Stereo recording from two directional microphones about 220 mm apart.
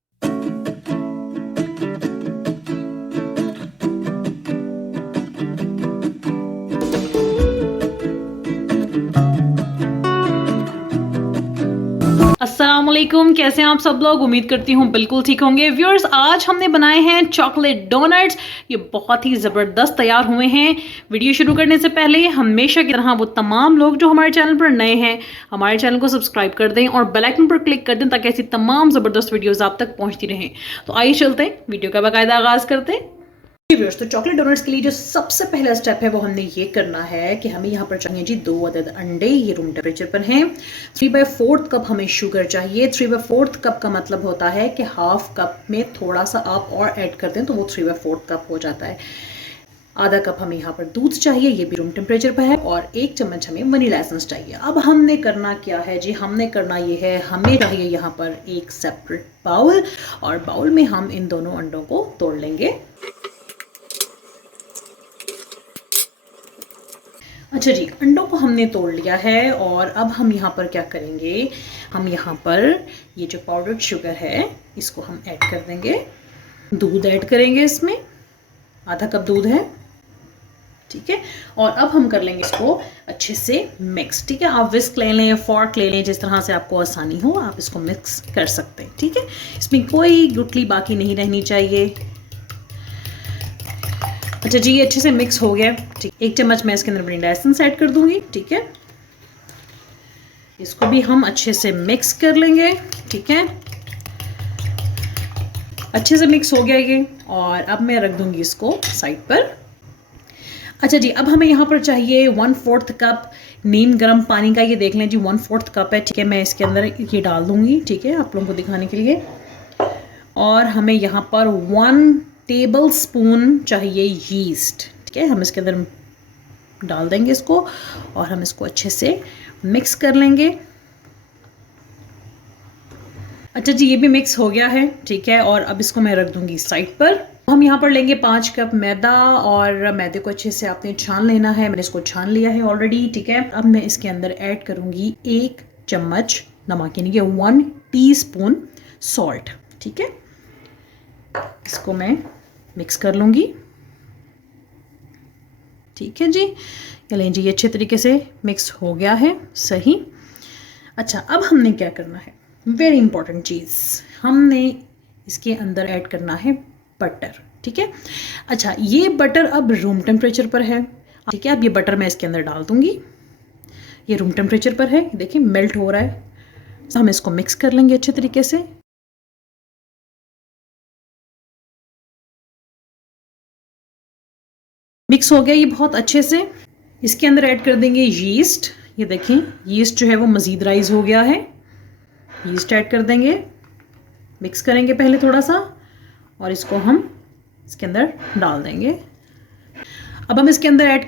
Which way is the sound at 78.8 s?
45° left (ahead or behind).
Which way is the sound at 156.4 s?
55° left (ahead or behind).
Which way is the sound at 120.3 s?
50° left (ahead or behind).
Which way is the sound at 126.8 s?
50° left (ahead or behind).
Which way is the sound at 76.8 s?
50° left (ahead or behind).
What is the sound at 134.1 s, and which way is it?
Speech, 45° left (ahead or behind).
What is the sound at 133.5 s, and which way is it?
Speech, 45° left (ahead or behind).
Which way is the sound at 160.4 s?
55° left (ahead or behind).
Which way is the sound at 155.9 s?
55° left (ahead or behind).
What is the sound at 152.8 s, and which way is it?
Speech, 50° left (ahead or behind).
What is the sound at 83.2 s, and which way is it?
Speech, 50° left (ahead or behind).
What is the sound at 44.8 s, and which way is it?
Speech, 45° left (ahead or behind).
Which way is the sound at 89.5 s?
55° left (ahead or behind).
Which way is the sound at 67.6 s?
50° left (ahead or behind).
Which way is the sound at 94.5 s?
45° left (ahead or behind).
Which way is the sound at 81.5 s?
55° left (ahead or behind).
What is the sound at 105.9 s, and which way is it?
A woman's voice, 45° left (ahead or behind).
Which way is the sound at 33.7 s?
40° left (ahead or behind).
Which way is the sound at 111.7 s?
45° left (ahead or behind).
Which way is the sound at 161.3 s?
55° left (ahead or behind).